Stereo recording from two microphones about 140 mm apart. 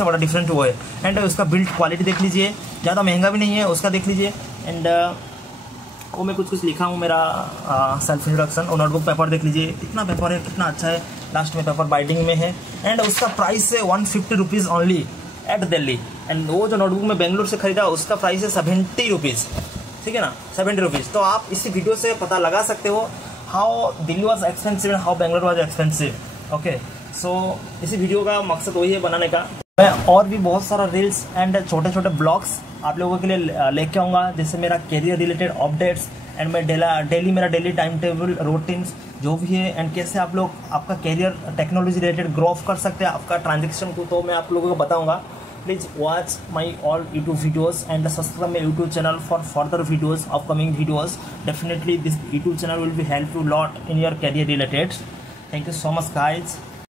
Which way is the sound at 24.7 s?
20° left (ahead or behind).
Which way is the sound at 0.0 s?
15° left (ahead or behind).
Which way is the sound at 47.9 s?
10° left (ahead or behind).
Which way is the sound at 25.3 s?
Centre (ahead or behind).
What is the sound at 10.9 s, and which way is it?
Speech, 10° left (ahead or behind).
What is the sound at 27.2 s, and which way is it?
Speech, 10° left (ahead or behind).